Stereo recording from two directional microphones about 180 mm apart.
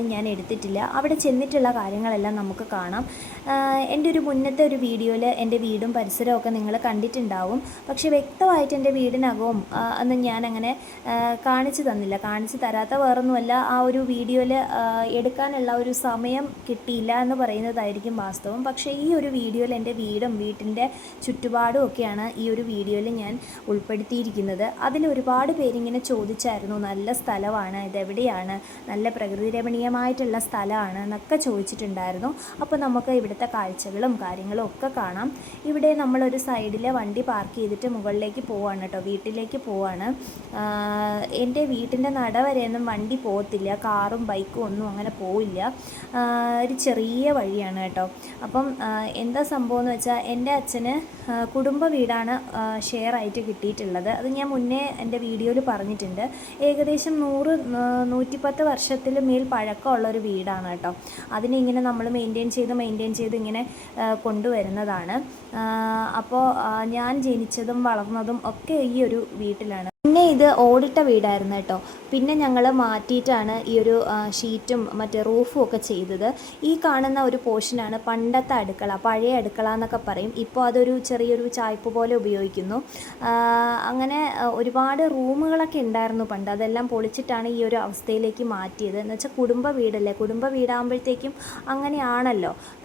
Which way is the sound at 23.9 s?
15° left (ahead or behind).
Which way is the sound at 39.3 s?
15° left (ahead or behind).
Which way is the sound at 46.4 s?
10° left (ahead or behind).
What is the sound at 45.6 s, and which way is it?
A woman's voice, 15° left (ahead or behind).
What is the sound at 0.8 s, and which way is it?
A woman's voice, 10° left (ahead or behind).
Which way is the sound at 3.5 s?
15° left (ahead or behind).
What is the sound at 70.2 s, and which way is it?
A woman's voice, 20° left (ahead or behind).